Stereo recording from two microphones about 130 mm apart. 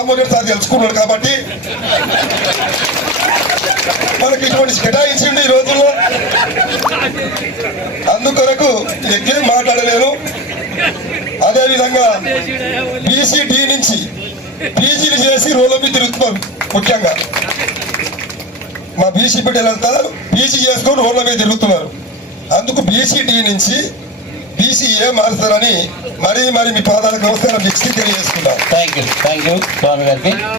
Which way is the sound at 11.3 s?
75° left (ahead or behind).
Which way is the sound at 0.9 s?
75° left (ahead or behind).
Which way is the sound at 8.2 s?
80° left.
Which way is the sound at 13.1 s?
80° left.